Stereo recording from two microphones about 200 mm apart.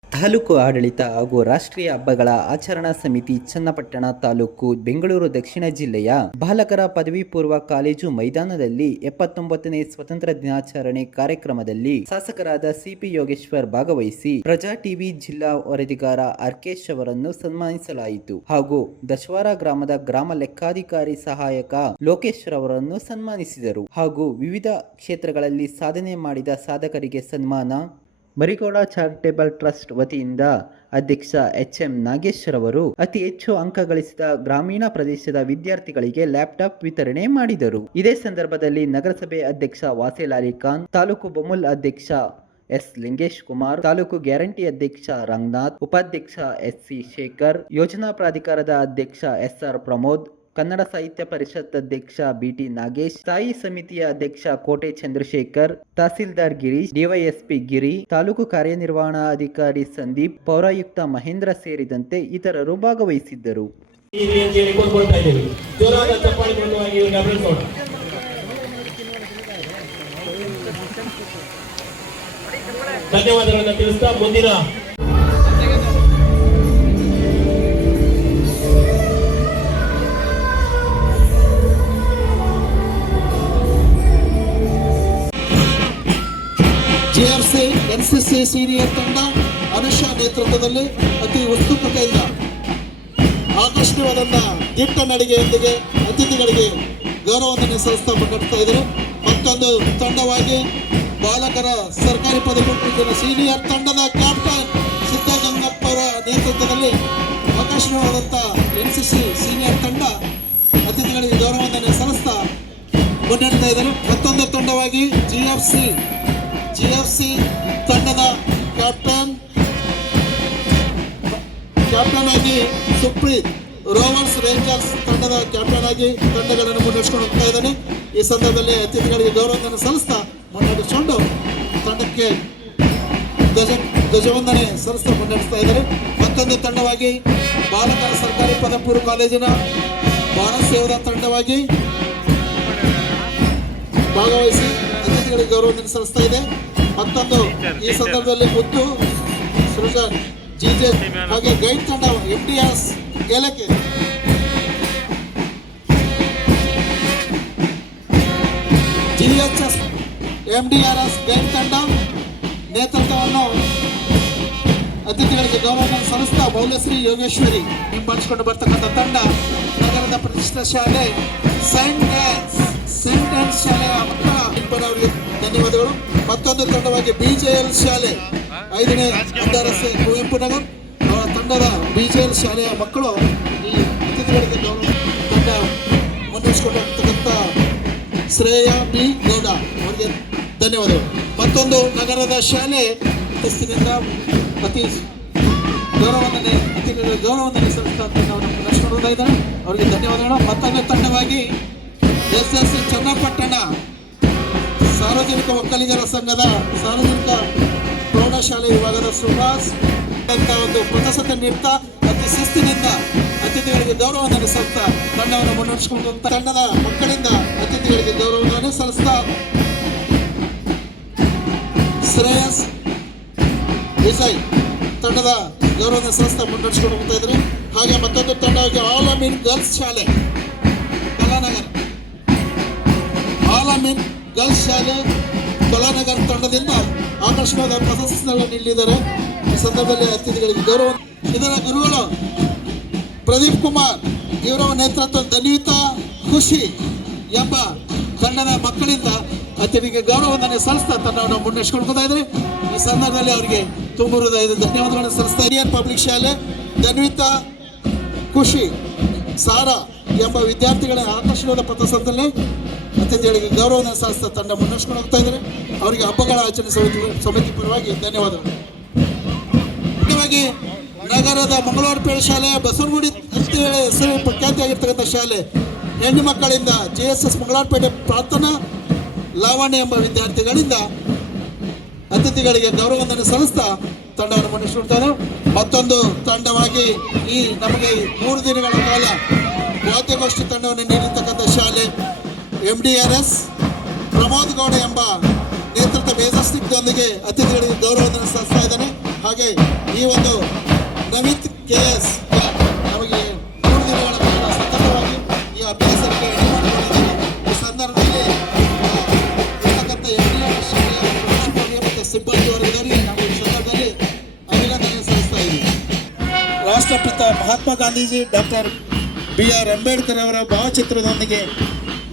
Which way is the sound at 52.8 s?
90° right.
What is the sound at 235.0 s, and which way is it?
Music, 45° right (ahead or behind).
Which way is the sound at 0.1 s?
45° right (ahead or behind).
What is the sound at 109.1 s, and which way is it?
Music, 50° right (ahead or behind).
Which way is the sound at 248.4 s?
30° left (ahead or behind).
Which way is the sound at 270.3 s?
55° left (ahead or behind).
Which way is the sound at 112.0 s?
30° left (ahead or behind).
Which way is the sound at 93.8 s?
35° left (ahead or behind).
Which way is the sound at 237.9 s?
30° left (ahead or behind).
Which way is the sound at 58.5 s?
65° right (ahead or behind).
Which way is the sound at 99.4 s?
35° left (ahead or behind).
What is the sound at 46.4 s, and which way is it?
Speech, 60° right (ahead or behind).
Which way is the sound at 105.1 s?
35° left (ahead or behind).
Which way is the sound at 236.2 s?
30° left (ahead or behind).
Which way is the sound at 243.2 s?
30° left (ahead or behind).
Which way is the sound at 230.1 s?
50° right (ahead or behind).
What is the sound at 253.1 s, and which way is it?
A man's voice, 30° left (ahead or behind).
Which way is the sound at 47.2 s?
75° right (ahead or behind).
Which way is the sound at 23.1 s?
40° right (ahead or behind).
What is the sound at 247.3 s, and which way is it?
Music, 30° left (ahead or behind).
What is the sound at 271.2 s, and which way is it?
A man's voice, 30° left (ahead or behind).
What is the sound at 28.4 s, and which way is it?
A man's voice, 70° right (ahead or behind).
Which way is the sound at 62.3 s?
85° right.